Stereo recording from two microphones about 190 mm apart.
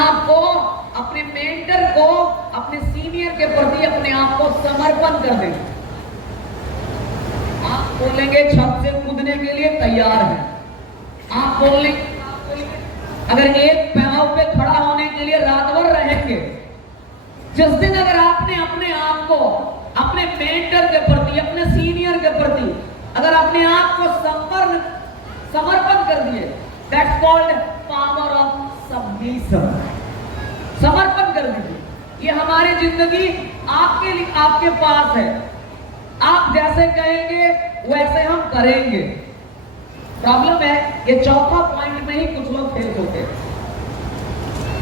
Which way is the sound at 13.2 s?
55° left (ahead or behind).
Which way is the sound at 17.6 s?
60° left (ahead or behind).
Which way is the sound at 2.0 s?
60° left (ahead or behind).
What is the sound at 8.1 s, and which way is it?
Speech, 55° left (ahead or behind).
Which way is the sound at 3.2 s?
55° left (ahead or behind).